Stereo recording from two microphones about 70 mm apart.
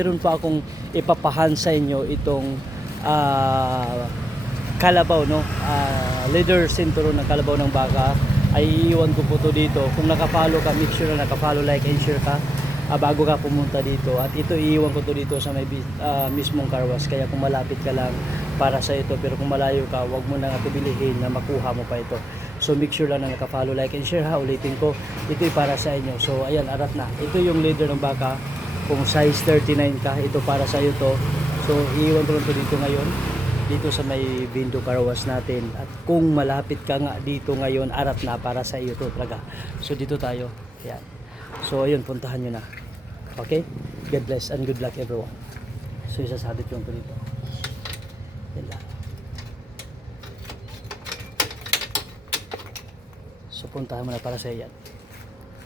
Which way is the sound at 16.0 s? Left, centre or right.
Right.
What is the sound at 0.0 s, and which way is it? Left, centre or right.
Speech, right.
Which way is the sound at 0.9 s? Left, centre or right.
Right.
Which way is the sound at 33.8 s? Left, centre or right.
Right.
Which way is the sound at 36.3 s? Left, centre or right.
Right.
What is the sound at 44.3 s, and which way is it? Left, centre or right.
Speech, right.